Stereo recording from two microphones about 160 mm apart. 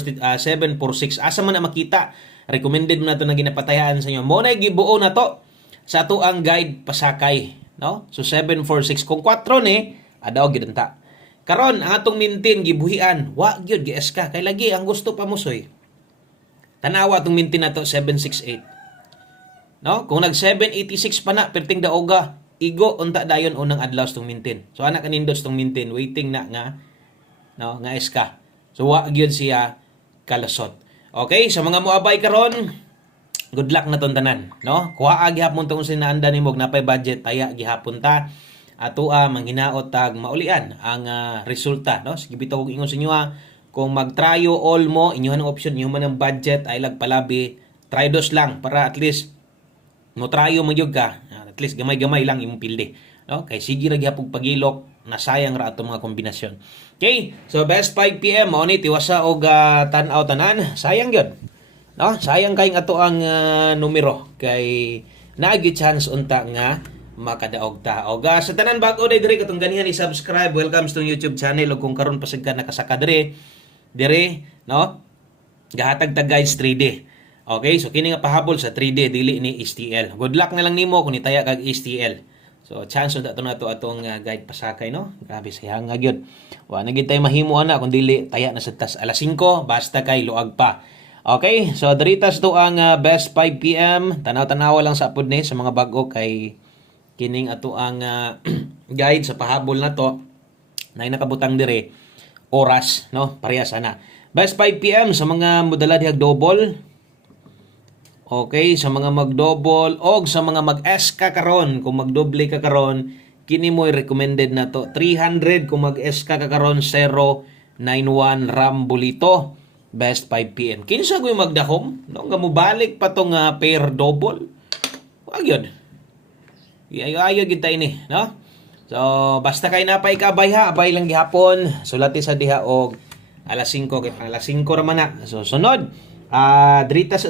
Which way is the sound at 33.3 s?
40° right (ahead or behind).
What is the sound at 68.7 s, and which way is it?
A man's voice, 40° right (ahead or behind).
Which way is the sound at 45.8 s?
40° right (ahead or behind).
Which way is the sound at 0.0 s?
35° right (ahead or behind).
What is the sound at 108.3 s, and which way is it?
Speech, 40° right (ahead or behind).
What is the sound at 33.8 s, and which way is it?
Speech, 30° right (ahead or behind).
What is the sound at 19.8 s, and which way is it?
Speech, 35° right (ahead or behind).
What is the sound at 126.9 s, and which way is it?
Speech, 35° right (ahead or behind).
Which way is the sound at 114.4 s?
40° right (ahead or behind).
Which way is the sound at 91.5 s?
30° right (ahead or behind).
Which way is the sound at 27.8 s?
35° right (ahead or behind).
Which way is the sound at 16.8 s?
45° right (ahead or behind).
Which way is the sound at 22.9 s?
35° right (ahead or behind).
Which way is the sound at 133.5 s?
40° right (ahead or behind).